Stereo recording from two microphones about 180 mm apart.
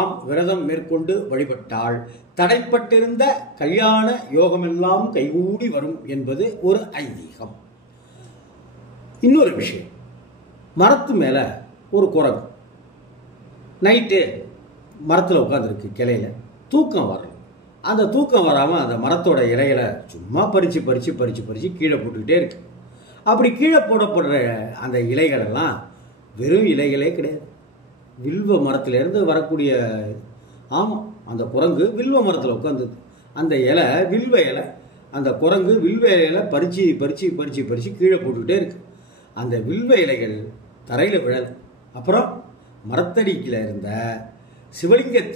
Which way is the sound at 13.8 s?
60° left (ahead or behind).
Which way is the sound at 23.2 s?
60° left (ahead or behind).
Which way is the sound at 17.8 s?
60° left (ahead or behind).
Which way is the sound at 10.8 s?
65° left (ahead or behind).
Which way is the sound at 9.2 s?
60° left (ahead or behind).